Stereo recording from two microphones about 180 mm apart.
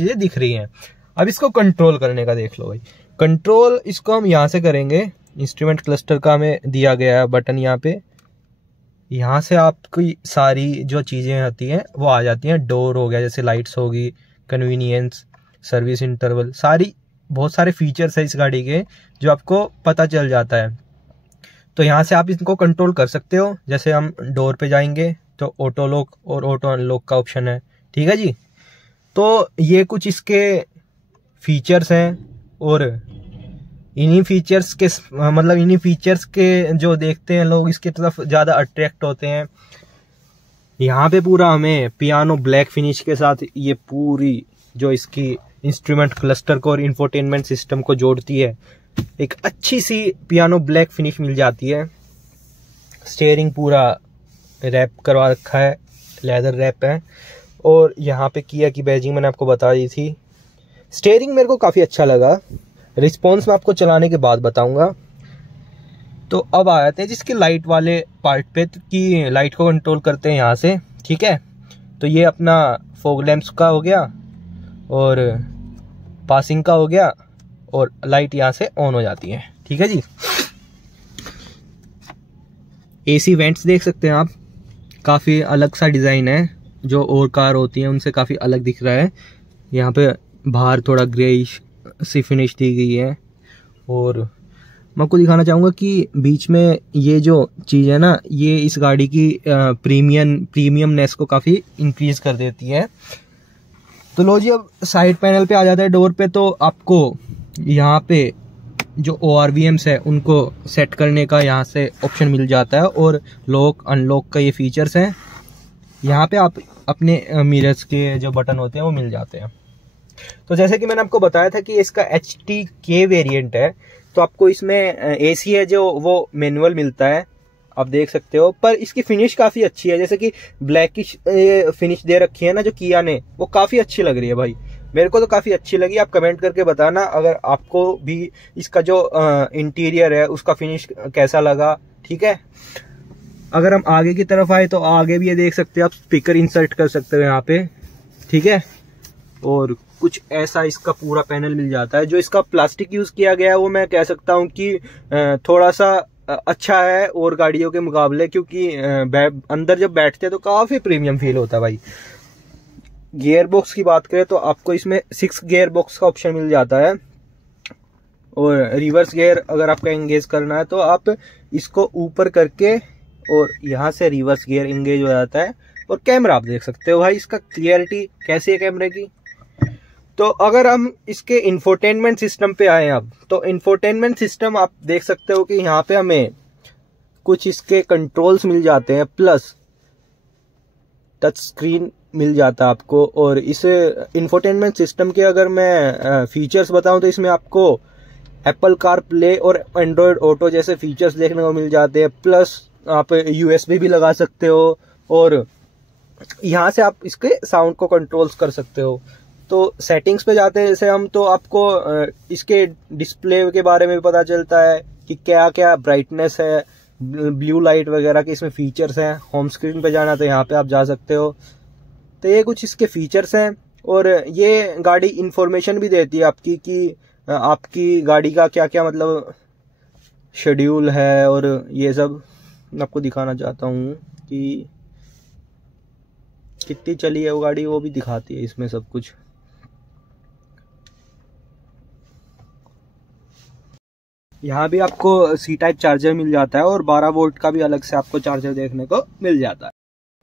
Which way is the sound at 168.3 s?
Centre (ahead or behind).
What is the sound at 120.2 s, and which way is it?
Speech, 5° left (ahead or behind).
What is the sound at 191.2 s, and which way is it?
Speech, 15° right (ahead or behind).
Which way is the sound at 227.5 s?
10° right (ahead or behind).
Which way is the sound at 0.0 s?
5° right (ahead or behind).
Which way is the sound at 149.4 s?
15° left (ahead or behind).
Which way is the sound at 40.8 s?
Centre (ahead or behind).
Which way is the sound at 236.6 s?
5° right (ahead or behind).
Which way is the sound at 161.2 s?
15° right (ahead or behind).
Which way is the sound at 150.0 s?
5° left (ahead or behind).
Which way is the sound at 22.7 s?
5° right (ahead or behind).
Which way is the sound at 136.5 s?
Centre (ahead or behind).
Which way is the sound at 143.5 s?
5° left (ahead or behind).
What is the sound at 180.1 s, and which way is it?
Speech, centre (ahead or behind).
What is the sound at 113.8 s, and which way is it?
Speech, centre (ahead or behind).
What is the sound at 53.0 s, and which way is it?
Speech, 15° right (ahead or behind).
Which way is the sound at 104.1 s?
15° left (ahead or behind).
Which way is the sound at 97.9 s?
5° left (ahead or behind).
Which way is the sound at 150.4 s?
10° right (ahead or behind).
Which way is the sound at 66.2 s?
Centre (ahead or behind).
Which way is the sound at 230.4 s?
10° right (ahead or behind).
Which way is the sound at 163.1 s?
Centre (ahead or behind).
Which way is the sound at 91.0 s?
5° left (ahead or behind).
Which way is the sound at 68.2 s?
Centre (ahead or behind).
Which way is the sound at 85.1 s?
Centre (ahead or behind).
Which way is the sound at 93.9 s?
20° left (ahead or behind).